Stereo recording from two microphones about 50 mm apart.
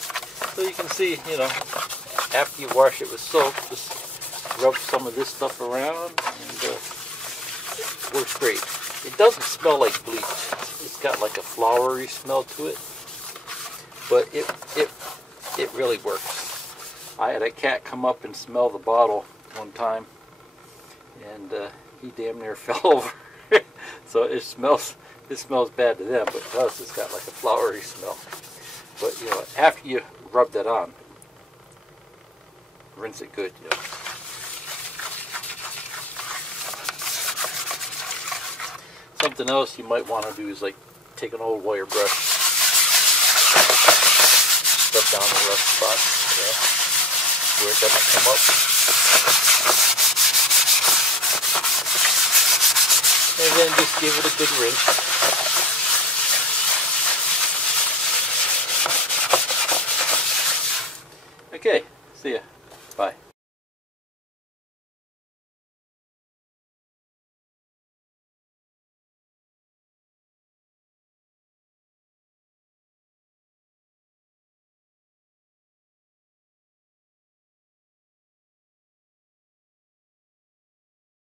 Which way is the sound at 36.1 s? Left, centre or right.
Centre.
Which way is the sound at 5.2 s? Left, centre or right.
Centre.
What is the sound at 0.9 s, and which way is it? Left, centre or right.
Speech, centre.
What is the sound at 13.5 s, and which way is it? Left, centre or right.
Rub, centre.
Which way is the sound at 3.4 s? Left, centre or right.
Centre.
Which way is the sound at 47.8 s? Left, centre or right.
Centre.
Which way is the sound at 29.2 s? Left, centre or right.
Centre.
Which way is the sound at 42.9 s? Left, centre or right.
Centre.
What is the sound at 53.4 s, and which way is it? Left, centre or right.
Speech, centre.